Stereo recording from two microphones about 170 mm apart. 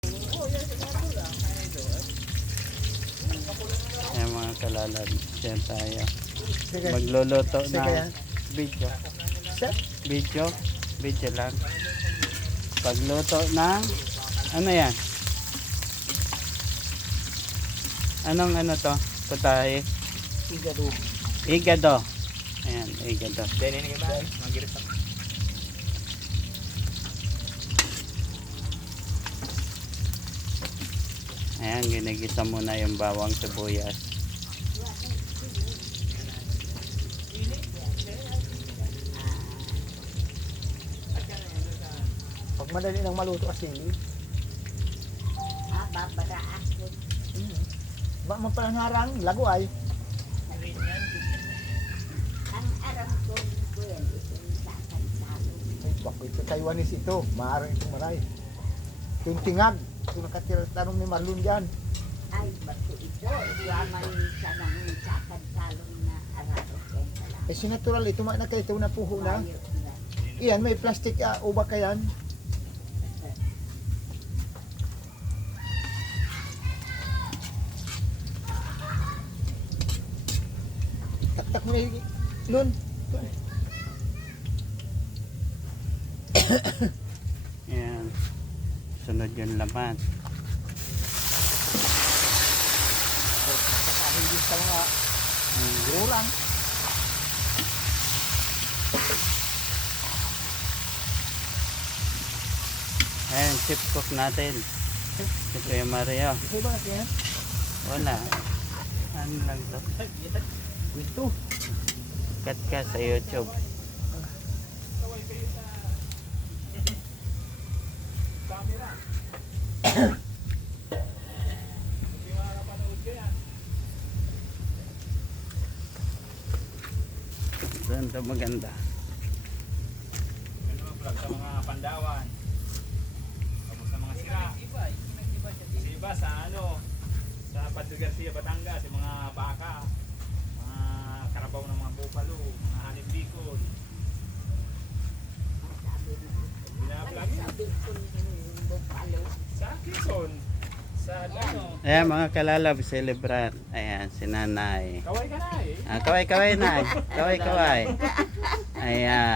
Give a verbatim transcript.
Ayan mga kalalad, yan tayo. Magluluto na video. Video, video lang. Pagluto ng ano yan? Anong ano to? Putahe? Igado. Igado. Ayan, igado. Ayan, ginigisa muna yung bawang sibuyas. Pag madali nang maluto kasi ah, babada ako. Hmm. Ba mo pala harang, lago ay. Ang aram ko ko yan, itong sakansalo. Ay, bako ito Taiwanese ito. Maarang itong maray. Itong tingag. Ito nakatira tanong ni Marlon dyan. Ay, bato ito. Yaman sa nang sakansalo na araro. Eh, sinatural ito. Na kayo ito na puho na. Iyan, may plastic uh, uba ka yan. Tak mo na Lun. Ayan. Sunod yung laman. Hindi sa mga gurang. Ayan, chip cook natin. Ito yung Mario. Wala. Ano lang to? Ito. Cut ka sa YouTube. Ganda, maganda. Ganda mag-vlog sa mga Pandawan. Tapos sa mga sira. Kasi iba sa ano, sa Padre Garcia, Batangas, yung mga baka. Karabaw ng mga bupalo, mga hanip bikol. Binablog yun. Sa Quezon. Sa ano. Ayan mga kalalab, celebrat. Ayan, si nanay. Kaway ka na eh. Ah, kaway kaway na. Kaway kaway. Ayan.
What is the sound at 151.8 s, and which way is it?
Speech, 5° left (ahead or behind).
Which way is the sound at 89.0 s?
10° right (ahead or behind).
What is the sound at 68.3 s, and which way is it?
Speech, 25° left (ahead or behind).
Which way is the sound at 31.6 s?
Centre (ahead or behind).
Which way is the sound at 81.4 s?
35° left (ahead or behind).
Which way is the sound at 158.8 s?
15° left (ahead or behind).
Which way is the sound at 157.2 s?
10° left (ahead or behind).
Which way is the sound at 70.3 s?
25° left (ahead or behind).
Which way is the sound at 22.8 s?
10° right (ahead or behind).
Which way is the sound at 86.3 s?
30° left (ahead or behind).